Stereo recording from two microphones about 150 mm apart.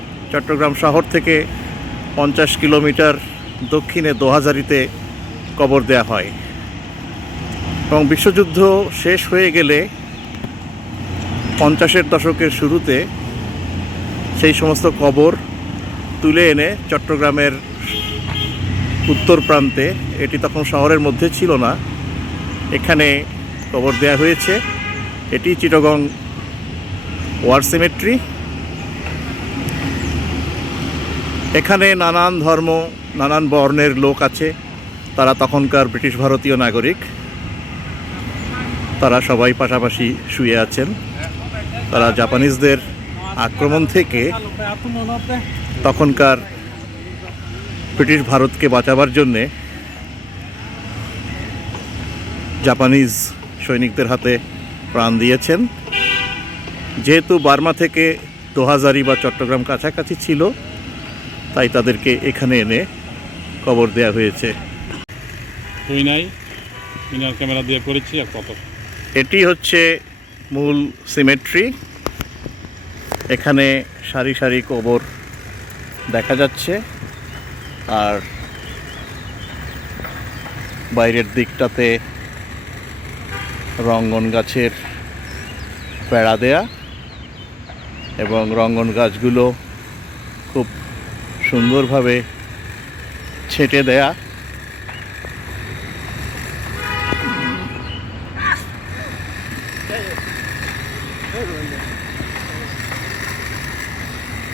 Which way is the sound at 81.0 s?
Centre (ahead or behind).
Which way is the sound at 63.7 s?
10° right (ahead or behind).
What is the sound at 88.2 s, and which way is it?
Speech, centre (ahead or behind).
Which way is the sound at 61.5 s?
15° right (ahead or behind).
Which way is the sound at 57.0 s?
15° right (ahead or behind).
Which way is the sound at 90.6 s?
Centre (ahead or behind).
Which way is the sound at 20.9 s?
15° right (ahead or behind).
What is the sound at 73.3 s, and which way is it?
Speech, 5° right (ahead or behind).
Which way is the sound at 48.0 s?
10° right (ahead or behind).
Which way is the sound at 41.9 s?
10° right (ahead or behind).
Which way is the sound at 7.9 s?
15° right (ahead or behind).